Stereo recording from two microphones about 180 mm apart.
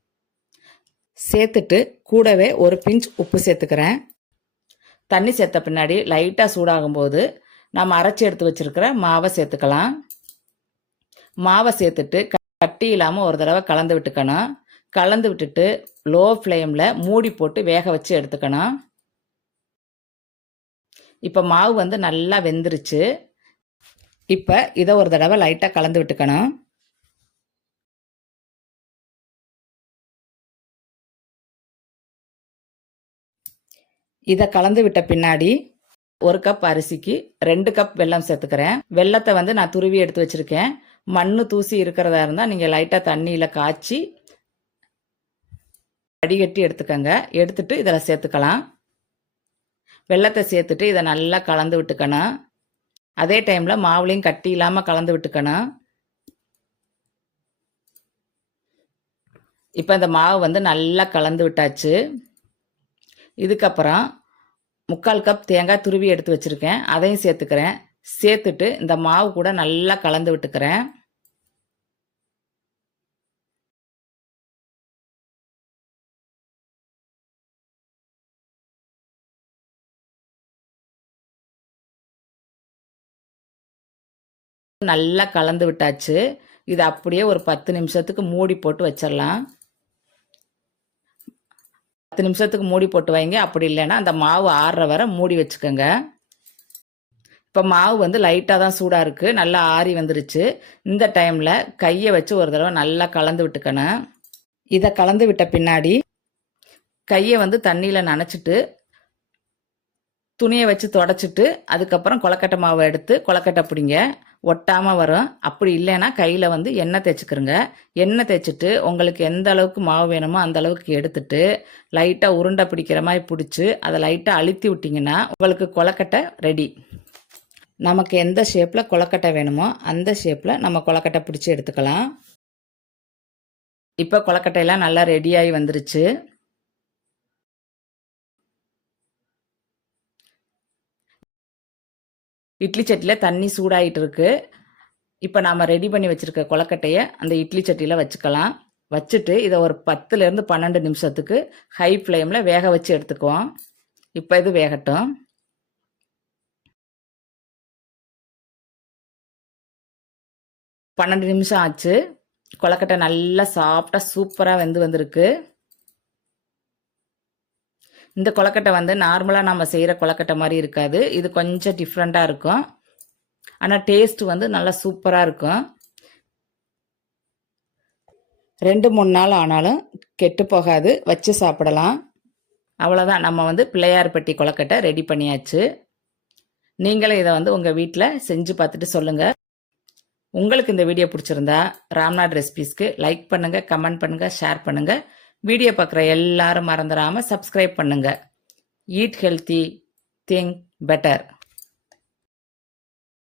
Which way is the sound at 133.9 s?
45° left (ahead or behind).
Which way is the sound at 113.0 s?
45° left (ahead or behind).